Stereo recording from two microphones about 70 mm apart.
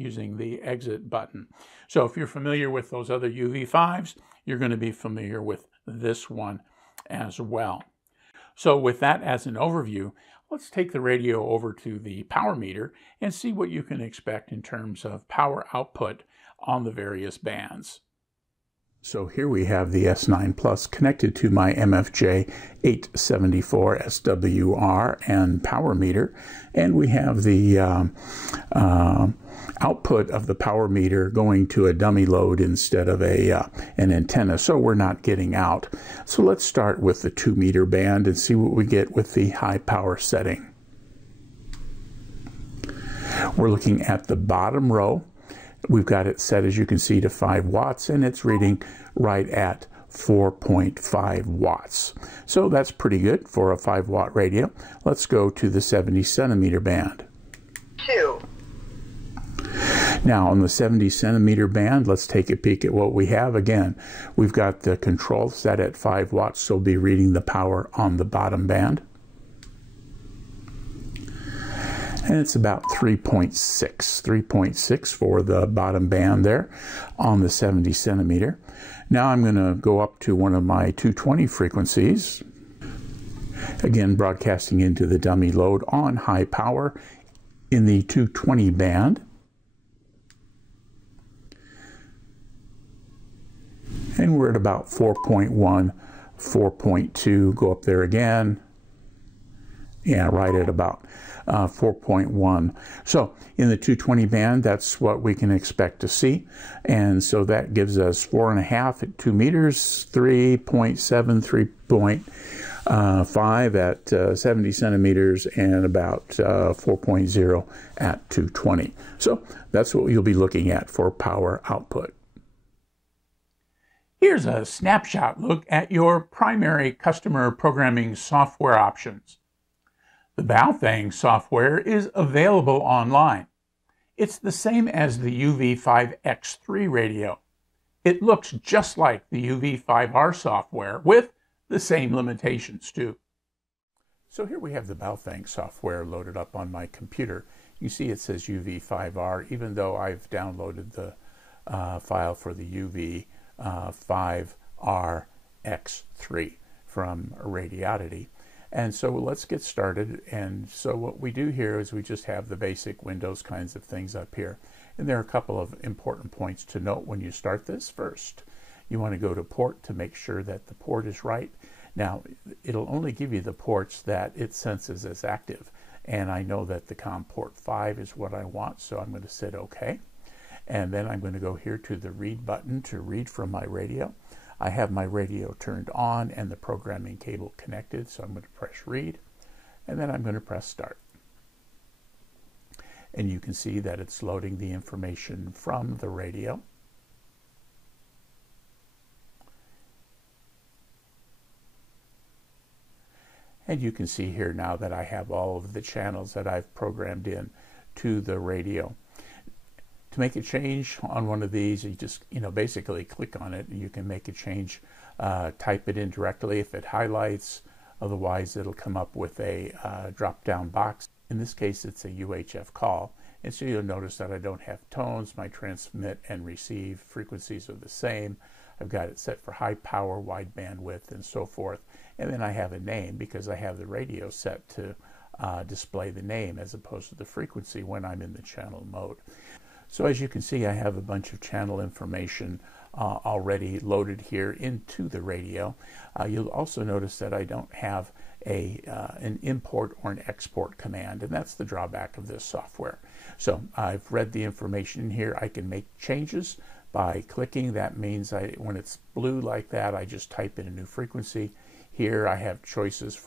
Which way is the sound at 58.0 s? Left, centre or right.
Centre.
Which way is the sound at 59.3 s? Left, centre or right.
Right.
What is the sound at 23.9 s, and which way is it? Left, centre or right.
Speech, right.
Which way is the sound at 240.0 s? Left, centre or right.
Right.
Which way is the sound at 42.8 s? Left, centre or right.
Right.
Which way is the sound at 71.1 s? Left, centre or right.
Right.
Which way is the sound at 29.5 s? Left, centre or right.
Right.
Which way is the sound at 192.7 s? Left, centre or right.
Right.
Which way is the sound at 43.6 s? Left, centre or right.
Right.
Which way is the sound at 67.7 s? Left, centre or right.
Right.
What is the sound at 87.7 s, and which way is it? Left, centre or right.
Speech, right.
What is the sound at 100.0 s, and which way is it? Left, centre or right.
Speech, right.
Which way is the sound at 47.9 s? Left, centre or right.
Right.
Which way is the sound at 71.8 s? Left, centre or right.
Right.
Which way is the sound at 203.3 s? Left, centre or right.
Right.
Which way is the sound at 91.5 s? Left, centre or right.
Right.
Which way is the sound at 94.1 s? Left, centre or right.
Right.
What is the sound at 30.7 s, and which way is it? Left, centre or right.
Speech, right.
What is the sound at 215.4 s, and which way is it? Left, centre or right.
Speech, right.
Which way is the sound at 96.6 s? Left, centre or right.
Right.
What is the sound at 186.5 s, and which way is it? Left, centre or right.
Speech, right.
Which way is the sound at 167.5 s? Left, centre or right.
Right.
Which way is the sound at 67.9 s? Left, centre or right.
Right.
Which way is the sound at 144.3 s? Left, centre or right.
Right.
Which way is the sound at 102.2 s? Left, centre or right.
Right.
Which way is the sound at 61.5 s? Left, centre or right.
Right.